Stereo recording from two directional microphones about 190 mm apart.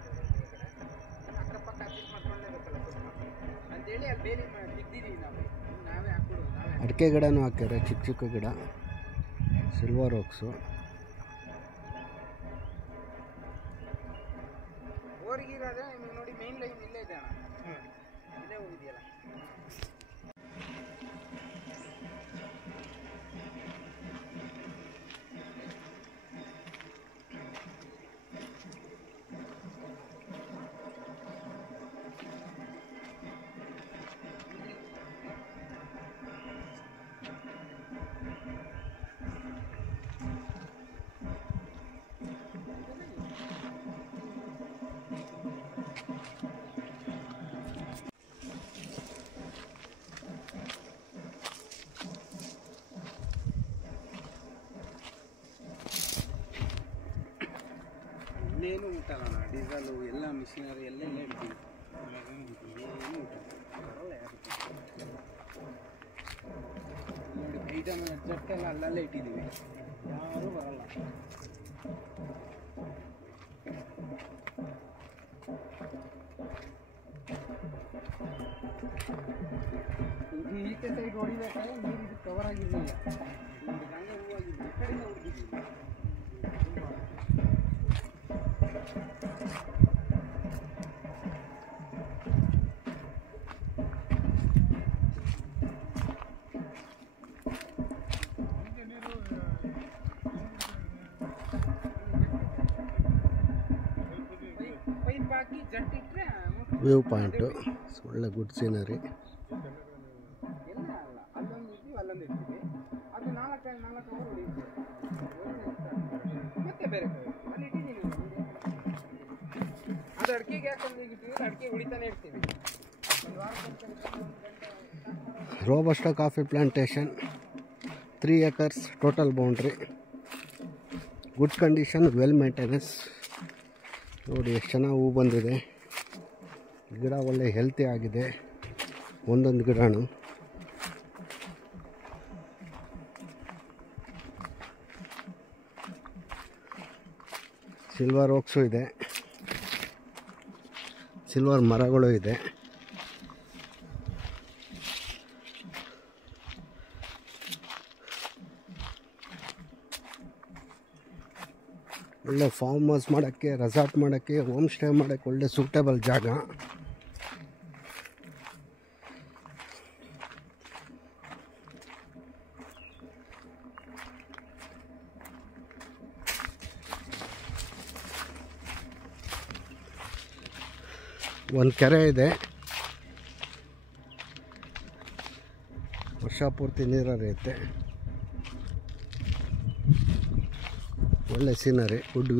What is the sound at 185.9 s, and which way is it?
Speech, 10° right (ahead or behind).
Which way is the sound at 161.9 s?
Centre (ahead or behind).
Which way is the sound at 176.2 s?
10° right (ahead or behind).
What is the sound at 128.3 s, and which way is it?
Speech, 5° left (ahead or behind).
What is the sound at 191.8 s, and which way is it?
Speech, 5° right (ahead or behind).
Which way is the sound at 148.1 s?
5° left (ahead or behind).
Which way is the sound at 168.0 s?
5° right (ahead or behind).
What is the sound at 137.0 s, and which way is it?
Speech, 10° left (ahead or behind).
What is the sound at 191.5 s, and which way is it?
Speech, 20° right (ahead or behind).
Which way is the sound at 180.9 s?
5° right (ahead or behind).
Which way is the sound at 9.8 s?
5° left (ahead or behind).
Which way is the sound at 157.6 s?
15° right (ahead or behind).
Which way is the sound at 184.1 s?
10° right (ahead or behind).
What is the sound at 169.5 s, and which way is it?
Music, 5° right (ahead or behind).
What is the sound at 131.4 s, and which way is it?
Speech, 5° left (ahead or behind).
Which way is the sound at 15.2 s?
20° left (ahead or behind).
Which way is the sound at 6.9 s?
Centre (ahead or behind).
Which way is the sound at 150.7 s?
5° right (ahead or behind).